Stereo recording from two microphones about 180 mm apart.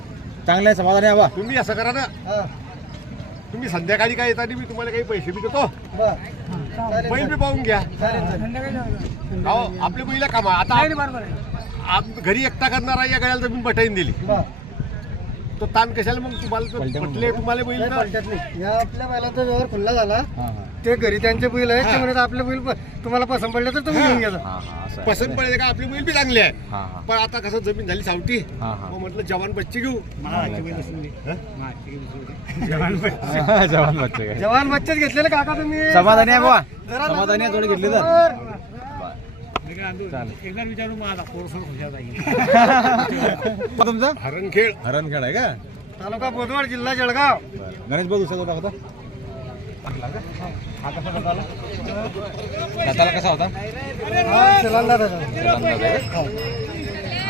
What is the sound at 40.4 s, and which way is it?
Speech, 65° left (ahead or behind).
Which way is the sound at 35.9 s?
20° right (ahead or behind).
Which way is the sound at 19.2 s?
55° right (ahead or behind).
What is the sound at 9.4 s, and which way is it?
A man's voice, 25° left (ahead or behind).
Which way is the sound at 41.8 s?
40° left (ahead or behind).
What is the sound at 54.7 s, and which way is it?
A man's voice, 35° left (ahead or behind).